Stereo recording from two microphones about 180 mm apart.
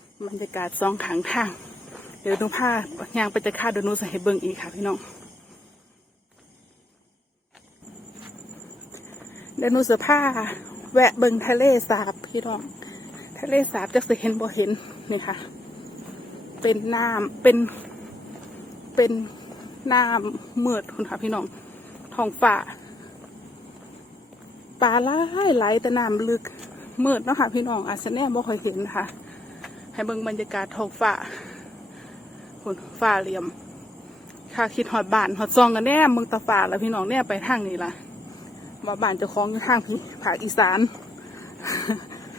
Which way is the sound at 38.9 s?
25° left (ahead or behind).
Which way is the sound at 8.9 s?
15° left (ahead or behind).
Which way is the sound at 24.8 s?
25° left (ahead or behind).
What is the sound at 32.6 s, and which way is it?
Speech, centre (ahead or behind).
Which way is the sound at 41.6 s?
20° left (ahead or behind).